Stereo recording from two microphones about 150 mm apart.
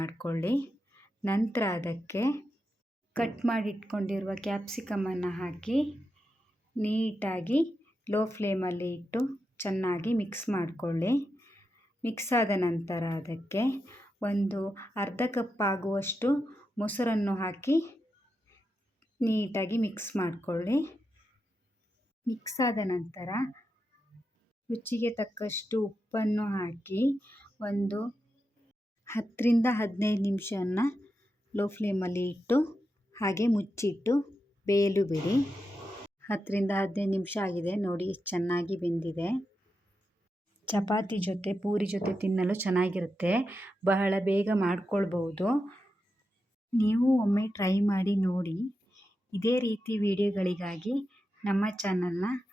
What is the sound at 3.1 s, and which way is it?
A woman's voice, 10° left (ahead or behind).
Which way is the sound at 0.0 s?
15° left (ahead or behind).